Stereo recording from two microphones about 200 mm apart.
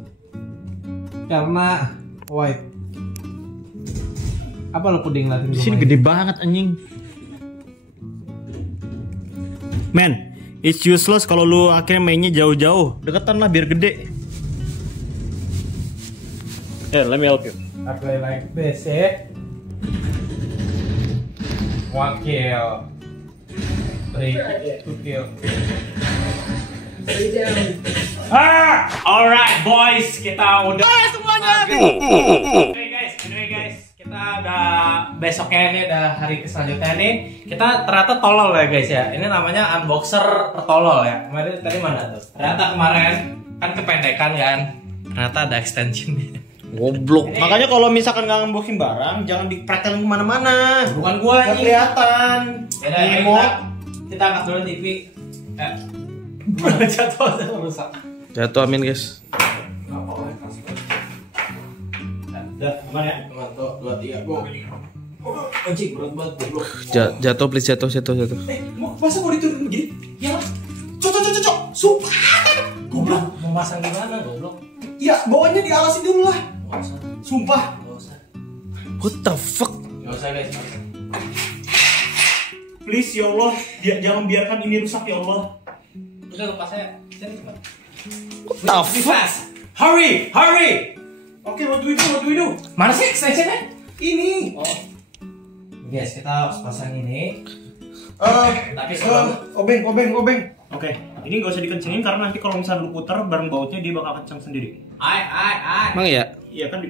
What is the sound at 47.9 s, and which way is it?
Speech, 5° left (ahead or behind).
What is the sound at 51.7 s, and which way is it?
Speech, 5° left (ahead or behind).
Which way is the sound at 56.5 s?
5° left (ahead or behind).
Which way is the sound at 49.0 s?
20° left (ahead or behind).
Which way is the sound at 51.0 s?
20° right (ahead or behind).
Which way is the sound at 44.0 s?
15° left (ahead or behind).